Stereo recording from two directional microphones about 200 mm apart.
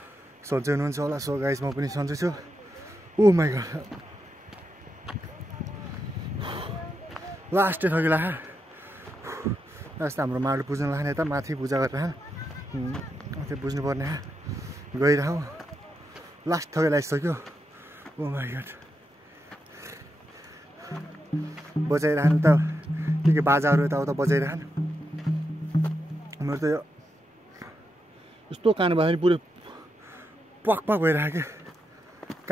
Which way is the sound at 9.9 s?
15° right (ahead or behind).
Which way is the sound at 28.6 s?
25° right (ahead or behind).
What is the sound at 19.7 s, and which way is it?
Mechanisms, 15° right (ahead or behind).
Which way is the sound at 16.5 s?
15° right (ahead or behind).